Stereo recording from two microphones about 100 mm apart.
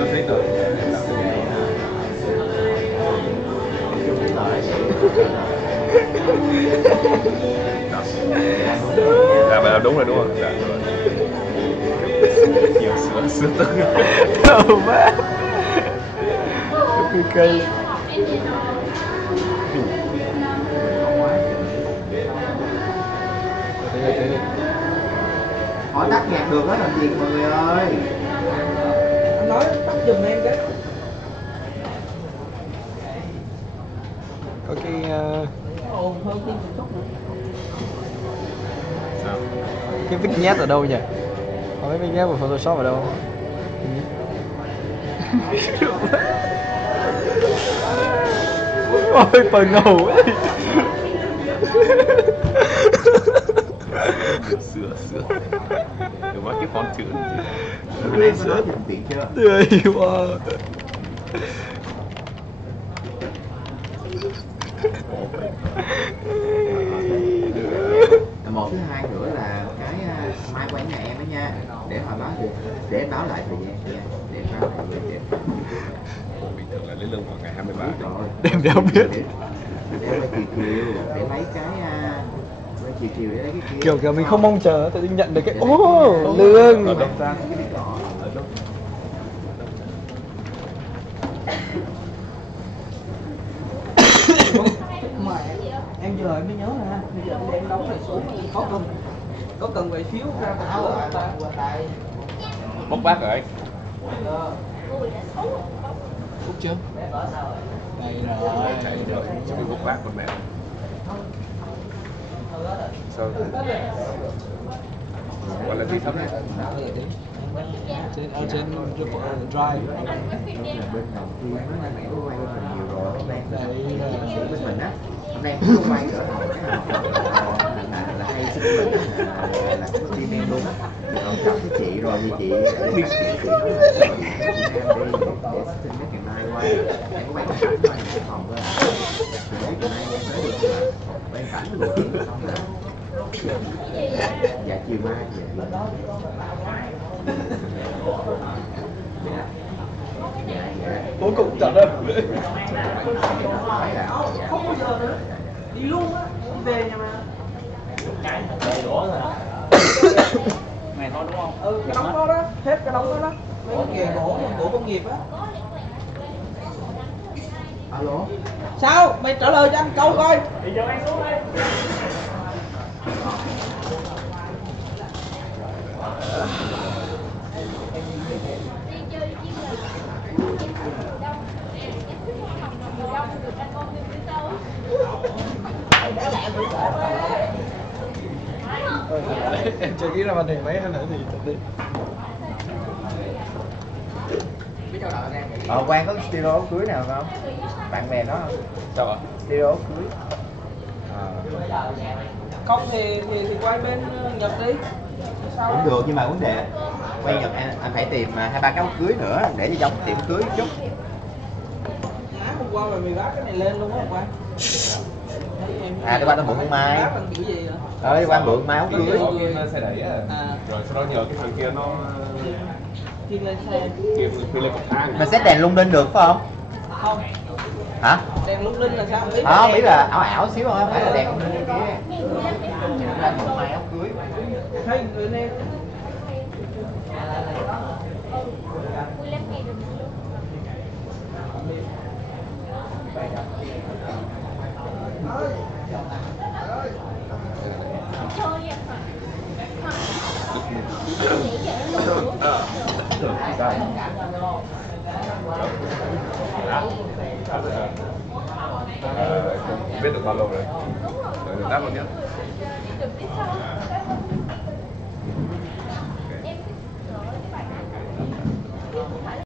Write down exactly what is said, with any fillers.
Dạ vậy là đúng rồi đúng không? Dạ rồi. Nhiều sữa sữa tức. Thơm quá. Cây. Hỏi tắt nhạc được đó làm gì mọi người ơi. Anh nói tắt giùm em cái. Có cái uh... ồn hơn cái chút nữa. Sao? Cái vignette ở đâu nhỉ? Có cái vignette của Photoshop ở đâu? Ôi phần ngầu ấy. Sửa sửa. Đừng bắt cái font chữ. Này sửa thì tí chưa? Tươi quá. Một thứ hai nữa là cái mai quán nhà em ấy nha, để mà báo được, để báo lại thời gian nha, để báo lại thời gian. Bình thường là lấy lương vào ngày hai mươi ba rồi. Em đéo biết. Để lấy chiều chiều, để lấy cái lấy chiều chiều để lấy cái kia. Kiểu kiểu mình không mong chờ, tự nhiên nhận được cái ô lương. Ở đâu ta? Ở đâu? Em giờ em mới nhớ ra, bây giờ em đóng này xuống có cần có cần về phiếu ra áo ở ta. Bốc bác rồi anh. Bốc chưa? Đây rồi. Chạy rồi, cho mình bốc bác con mẹ. Sao? Gọi là gì thấp này? Trên ở trên drive. Hôm nay không quay nữa là là hay xin mình là là team em luôn á. Ông chọn cái chị rồi như chị biết chị chị nói là em đi để xin mấy ngày mai quay. Em có quay cảnh quay cái phòng đó là mấy ngày mai em tới được là quay cảnh luôn xong là dạ chiều mai dạ cuối cùng chặt đâu không bao giờ nữa đi luôn á về nhà mà đầy đổ rồi mày thôi đúng không? Ừ cái đống đó đó hết cái đống đó đó mấy cái nghề gỗ gỗ công nghiệp á. Alo sao mày trả lời cho anh câu coi thì giờ anh xuống đây. Em chưa nghĩ ra màn hình máy hay là gì thật đi. Ờ Quang có studio cưới nào không? Bạn bè nó không? Sao ạ? Studio cưới. À. Không thì thì thì quay bên Nhật đi. Sao cũng được nhưng mà vấn đề quay Nhật anh, anh phải tìm hai ba cái áo cưới nữa để cho giống tiệm cưới chút. Á hôm qua mày bắt cái này lên luôn á Quang. À cái Quang nó mượn con Mai. Ờ cái Quang mượn Mai áo cưới. Xe đẩy á. Rồi sau đó nhờ cái thằng kia nó kim lên xe. Kim lên cục thang. Mà xét đèn lung linh được phải không? Không. Hả? Đèn lung linh là sao? Không biết. Không biết là ảo ảo xíu thôi, không phải là đèn lung linh kia. Anh mượn Mai áo cưới. Thấy người em. Biết được bao lâu rồi? Được đáp luôn nhé.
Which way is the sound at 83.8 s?
Centre (ahead or behind).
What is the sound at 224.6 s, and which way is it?
Speech, 55° right (ahead or behind).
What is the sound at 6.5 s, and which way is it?
Chuckle, 15° right (ahead or behind).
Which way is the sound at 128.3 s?
50° right (ahead or behind).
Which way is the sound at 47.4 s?
5° right (ahead or behind).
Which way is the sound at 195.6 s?
20° left (ahead or behind).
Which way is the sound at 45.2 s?
15° right (ahead or behind).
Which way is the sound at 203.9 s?
50° right (ahead or behind).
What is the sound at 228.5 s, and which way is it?
Speech, 55° right (ahead or behind).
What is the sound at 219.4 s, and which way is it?
Speech, 50° right (ahead or behind).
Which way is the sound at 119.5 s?
55° right (ahead or behind).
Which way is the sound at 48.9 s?
15° right (ahead or behind).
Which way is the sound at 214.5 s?
25° left (ahead or behind).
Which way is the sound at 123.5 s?
55° right (ahead or behind).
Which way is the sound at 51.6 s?
25° right (ahead or behind).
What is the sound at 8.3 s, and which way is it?
Music, 20° right (ahead or behind).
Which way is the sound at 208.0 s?
30° left (ahead or behind).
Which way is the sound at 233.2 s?
5° right (ahead or behind).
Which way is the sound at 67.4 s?
10° right (ahead or behind).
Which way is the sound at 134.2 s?
5° right (ahead or behind).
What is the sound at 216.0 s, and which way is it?
A man's voice, 25° left (ahead or behind).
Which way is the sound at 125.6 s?
50° right (ahead or behind).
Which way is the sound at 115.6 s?
35° right (ahead or behind).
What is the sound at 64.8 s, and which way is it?
Vehicle, 10° right (ahead or behind).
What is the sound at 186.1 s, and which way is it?
Chatter, 5° left (ahead or behind).